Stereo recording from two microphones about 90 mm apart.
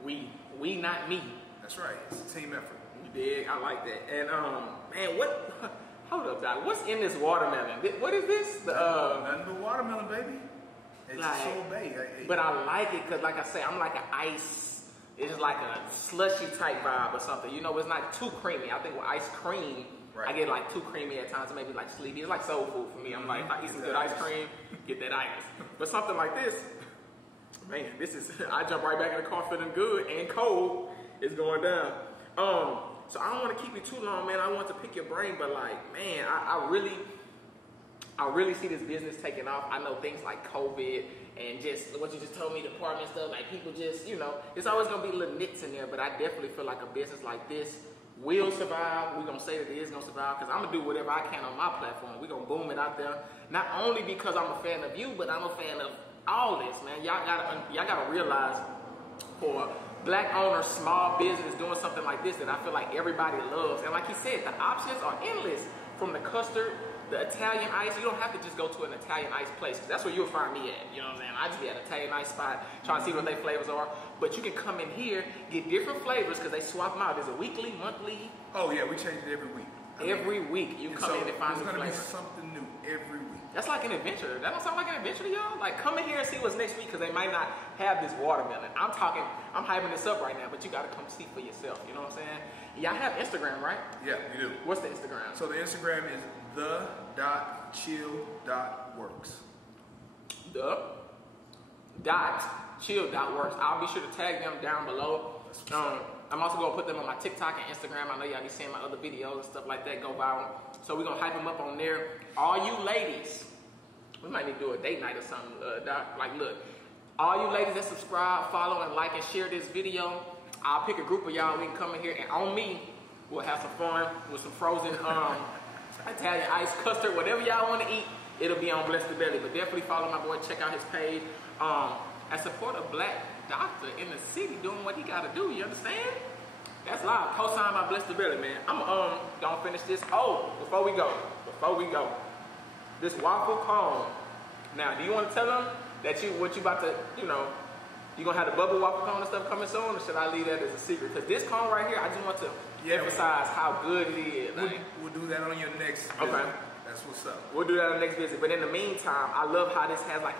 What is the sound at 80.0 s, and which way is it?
Speech, 15° left (ahead or behind).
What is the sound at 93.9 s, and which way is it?
A man's voice, 20° right (ahead or behind).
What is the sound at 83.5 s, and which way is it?
Speech, 15° left (ahead or behind).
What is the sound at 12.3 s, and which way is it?
A man's voice, 15° left (ahead or behind).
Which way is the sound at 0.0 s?
15° left (ahead or behind).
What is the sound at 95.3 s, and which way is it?
A man's voice, 15° right (ahead or behind).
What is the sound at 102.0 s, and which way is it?
A man's voice, 15° left (ahead or behind).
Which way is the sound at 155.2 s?
15° right (ahead or behind).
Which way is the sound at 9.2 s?
15° right (ahead or behind).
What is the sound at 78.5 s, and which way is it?
A man's voice, 15° right (ahead or behind).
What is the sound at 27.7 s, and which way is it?
A man's voice, 15° left (ahead or behind).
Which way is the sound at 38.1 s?
15° left (ahead or behind).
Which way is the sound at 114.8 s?
10° left (ahead or behind).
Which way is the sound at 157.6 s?
15° left (ahead or behind).